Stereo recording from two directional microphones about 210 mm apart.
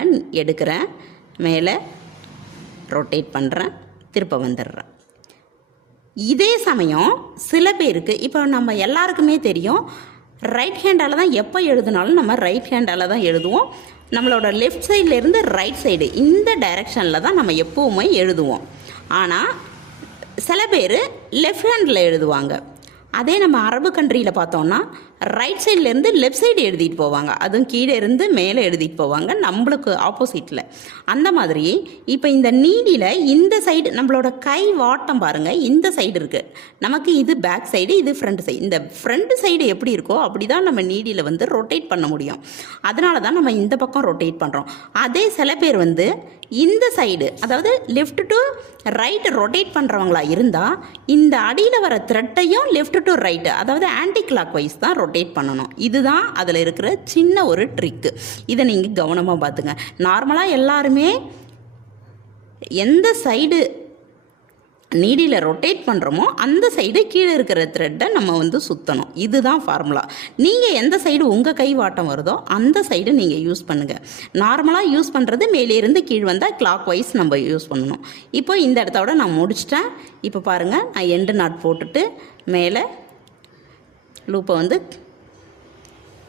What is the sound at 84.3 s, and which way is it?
A woman's voice, 50° right (ahead or behind).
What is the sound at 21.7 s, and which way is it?
A woman's voice, 50° right (ahead or behind).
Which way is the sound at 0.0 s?
50° right (ahead or behind).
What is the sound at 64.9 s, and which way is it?
A woman's voice, 50° right (ahead or behind).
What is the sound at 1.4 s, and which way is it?
A woman's voice, 50° right (ahead or behind).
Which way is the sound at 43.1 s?
50° right (ahead or behind).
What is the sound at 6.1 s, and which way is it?
A woman's voice, 45° right (ahead or behind).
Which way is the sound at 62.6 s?
50° right (ahead or behind).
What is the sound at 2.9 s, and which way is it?
A woman's voice, 45° right (ahead or behind).